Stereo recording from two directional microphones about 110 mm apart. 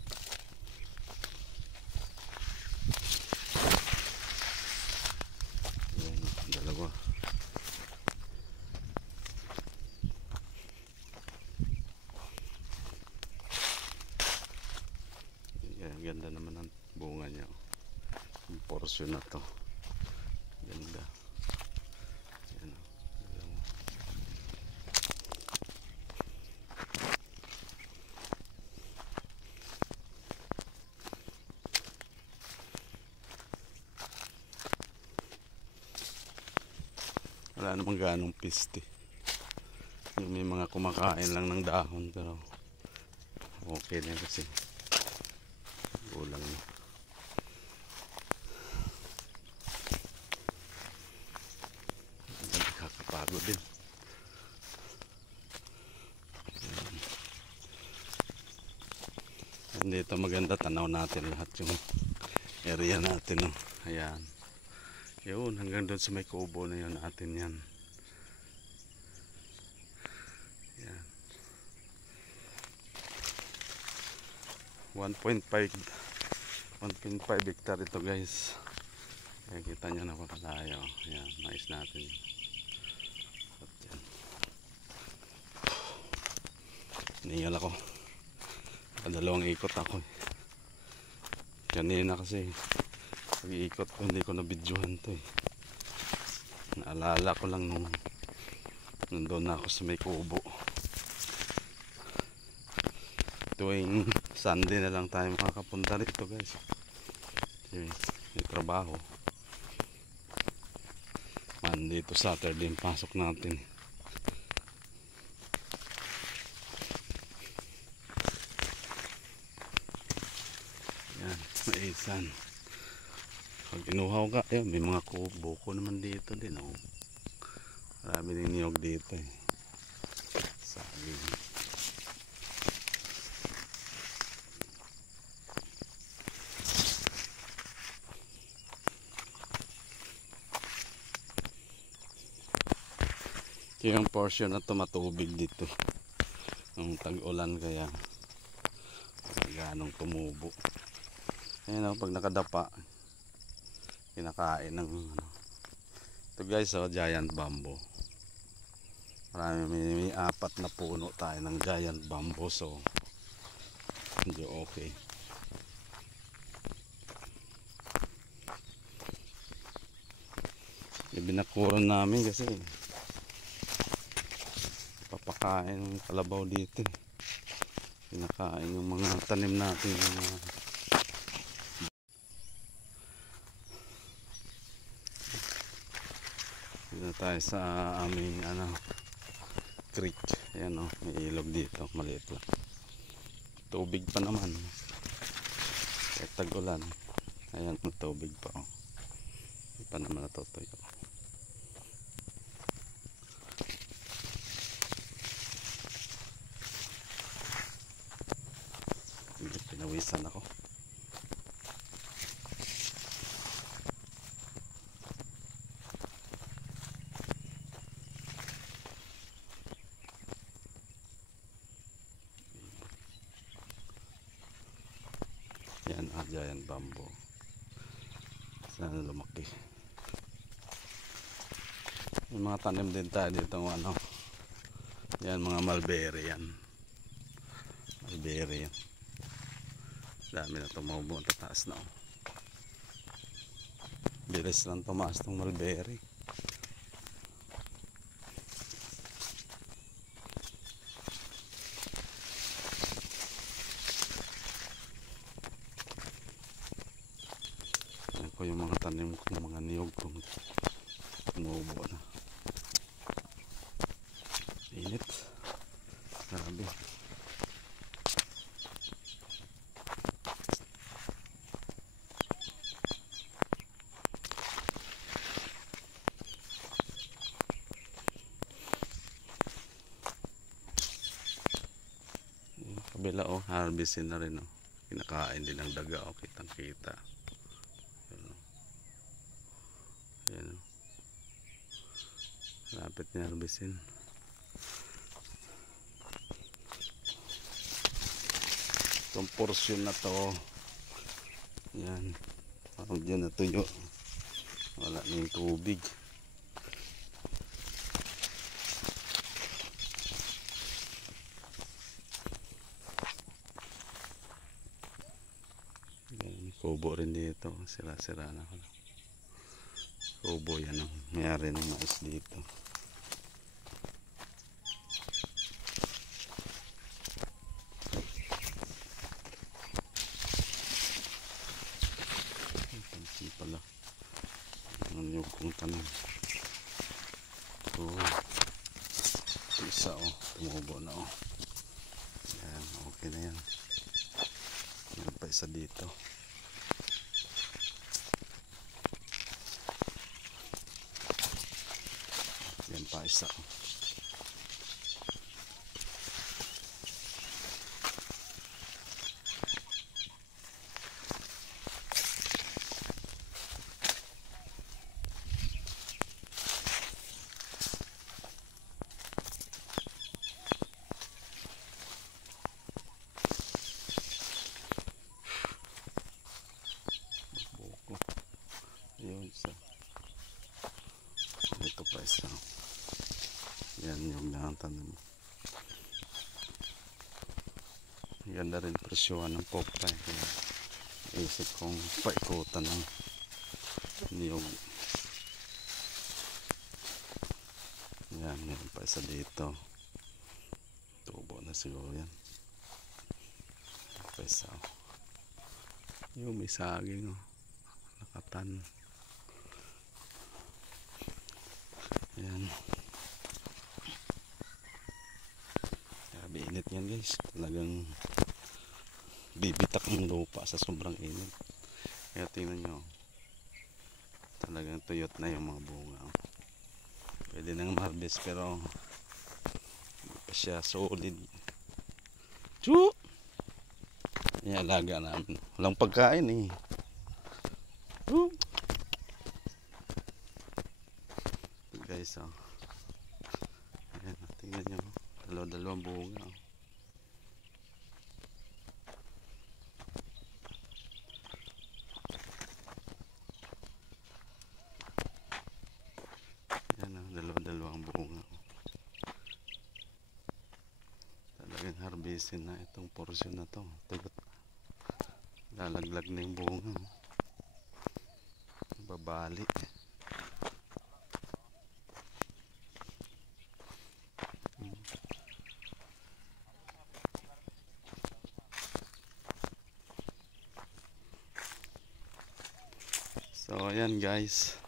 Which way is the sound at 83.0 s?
10° right (ahead or behind).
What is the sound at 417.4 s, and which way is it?
Speech, 60° right (ahead or behind).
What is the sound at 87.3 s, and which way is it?
Speech, 90° right.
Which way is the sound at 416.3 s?
80° right.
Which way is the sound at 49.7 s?
Centre (ahead or behind).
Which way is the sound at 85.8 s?
90° right.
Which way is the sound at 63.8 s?
30° right (ahead or behind).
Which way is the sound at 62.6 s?
70° right (ahead or behind).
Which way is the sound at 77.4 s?
30° right (ahead or behind).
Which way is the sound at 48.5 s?
65° right (ahead or behind).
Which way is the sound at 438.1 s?
45° right (ahead or behind).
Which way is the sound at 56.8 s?
20° left (ahead or behind).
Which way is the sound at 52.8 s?
5° right (ahead or behind).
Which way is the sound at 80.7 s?
35° left (ahead or behind).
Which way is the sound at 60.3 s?
90° right.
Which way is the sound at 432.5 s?
60° right (ahead or behind).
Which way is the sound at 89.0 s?
90° right.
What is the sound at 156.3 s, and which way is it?
Speech, 5° right (ahead or behind).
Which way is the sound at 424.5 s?
25° right (ahead or behind).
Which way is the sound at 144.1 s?
45° right (ahead or behind).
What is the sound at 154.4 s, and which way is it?
Cricket, 30° right (ahead or behind).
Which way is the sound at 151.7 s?
45° right (ahead or behind).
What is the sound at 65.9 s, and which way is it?
Speech, 25° right (ahead or behind).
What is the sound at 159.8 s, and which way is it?
Speech, 50° right (ahead or behind).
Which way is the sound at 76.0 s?
20° left (ahead or behind).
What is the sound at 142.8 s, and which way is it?
Walk, 10° left (ahead or behind).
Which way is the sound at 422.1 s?
20° right (ahead or behind).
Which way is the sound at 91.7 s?
85° right.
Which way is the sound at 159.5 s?
25° right (ahead or behind).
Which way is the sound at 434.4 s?
90° right.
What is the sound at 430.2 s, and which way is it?
Speech, 70° right (ahead or behind).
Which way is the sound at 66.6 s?
10° right (ahead or behind).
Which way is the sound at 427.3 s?
60° right (ahead or behind).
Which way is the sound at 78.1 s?
50° right (ahead or behind).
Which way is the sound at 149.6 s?
55° right (ahead or behind).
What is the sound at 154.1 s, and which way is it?
Speech, 15° right (ahead or behind).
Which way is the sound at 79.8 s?
5° right (ahead or behind).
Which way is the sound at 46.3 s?
15° right (ahead or behind).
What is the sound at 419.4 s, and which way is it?
Speech, 85° right.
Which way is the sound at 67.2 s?
20° right (ahead or behind).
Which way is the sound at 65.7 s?
10° right (ahead or behind).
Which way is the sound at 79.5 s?
30° right (ahead or behind).